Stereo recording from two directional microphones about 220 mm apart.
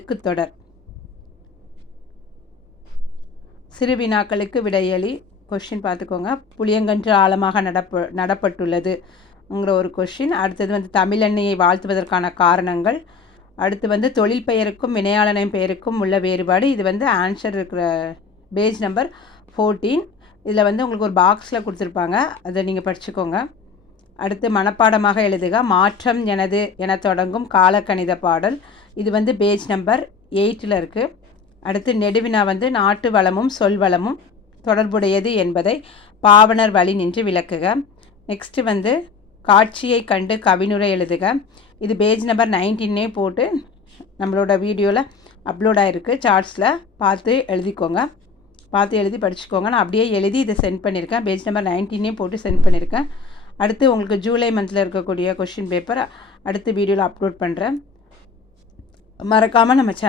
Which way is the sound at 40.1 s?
25° left (ahead or behind).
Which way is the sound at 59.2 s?
20° left (ahead or behind).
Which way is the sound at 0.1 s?
20° left (ahead or behind).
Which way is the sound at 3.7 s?
20° left (ahead or behind).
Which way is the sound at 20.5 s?
20° left (ahead or behind).